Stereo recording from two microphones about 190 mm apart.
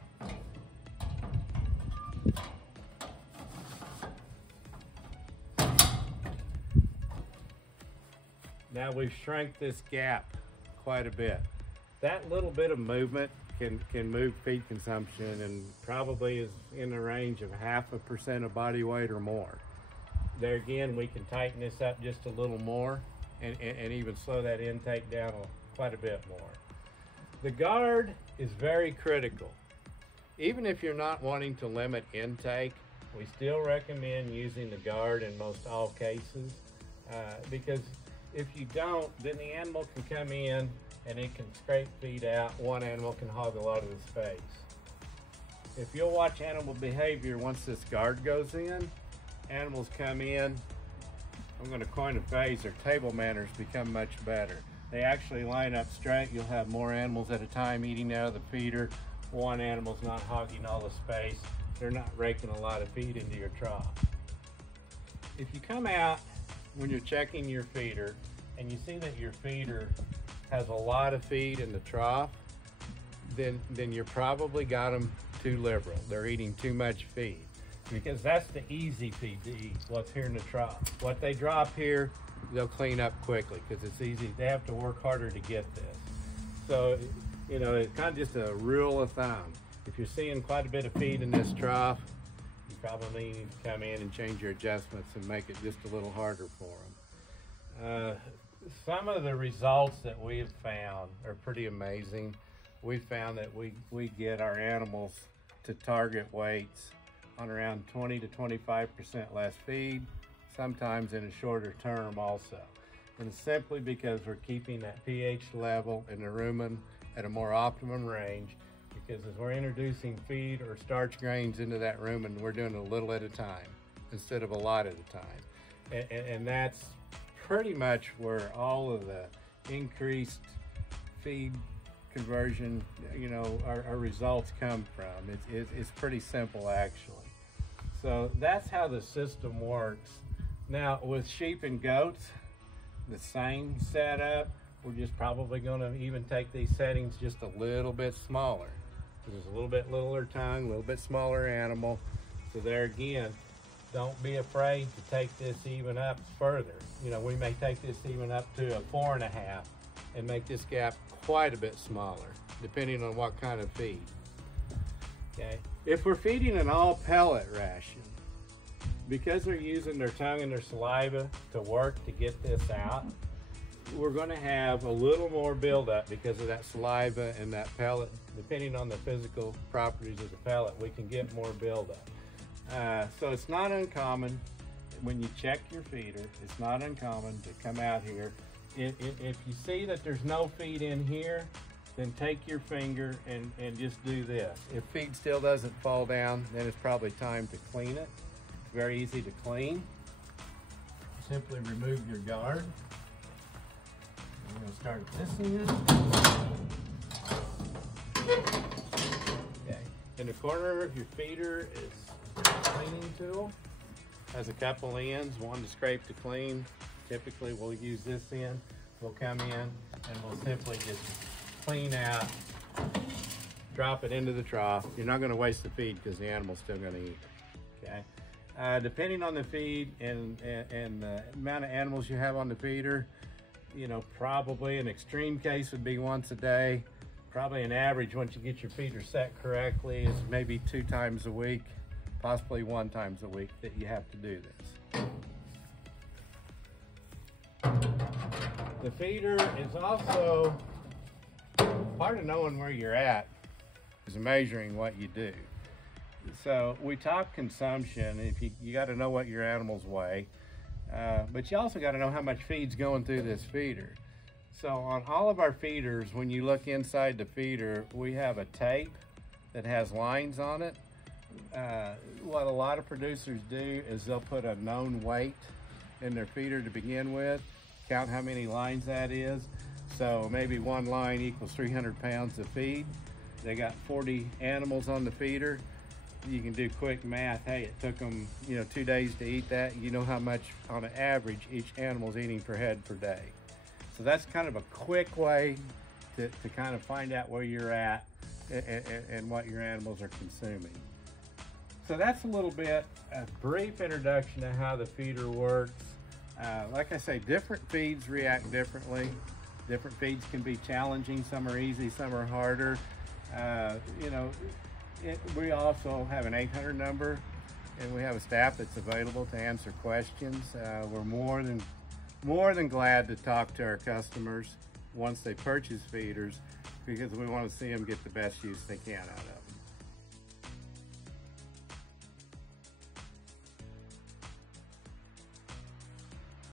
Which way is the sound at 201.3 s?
Centre (ahead or behind).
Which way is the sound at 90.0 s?
Centre (ahead or behind).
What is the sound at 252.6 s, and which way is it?
Speech, 5° left (ahead or behind).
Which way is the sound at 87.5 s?
5° right (ahead or behind).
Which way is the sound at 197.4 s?
Centre (ahead or behind).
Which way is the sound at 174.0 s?
5° right (ahead or behind).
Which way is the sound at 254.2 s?
5° right (ahead or behind).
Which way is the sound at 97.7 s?
5° right (ahead or behind).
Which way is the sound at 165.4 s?
Centre (ahead or behind).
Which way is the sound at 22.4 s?
Centre (ahead or behind).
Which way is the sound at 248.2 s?
5° left (ahead or behind).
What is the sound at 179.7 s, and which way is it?
Speech, 5° right (ahead or behind).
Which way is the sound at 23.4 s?
Centre (ahead or behind).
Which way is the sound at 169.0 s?
5° right (ahead or behind).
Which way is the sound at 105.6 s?
5° right (ahead or behind).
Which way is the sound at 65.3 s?
Centre (ahead or behind).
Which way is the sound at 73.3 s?
Centre (ahead or behind).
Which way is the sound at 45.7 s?
Centre (ahead or behind).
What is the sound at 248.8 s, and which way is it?
Speech, 5° left (ahead or behind).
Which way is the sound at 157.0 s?
Centre (ahead or behind).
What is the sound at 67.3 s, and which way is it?
Speech, centre (ahead or behind).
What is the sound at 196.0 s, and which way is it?
Speech, 15° right (ahead or behind).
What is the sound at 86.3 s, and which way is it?
Music, centre (ahead or behind).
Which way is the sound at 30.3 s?
Centre (ahead or behind).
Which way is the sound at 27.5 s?
Centre (ahead or behind).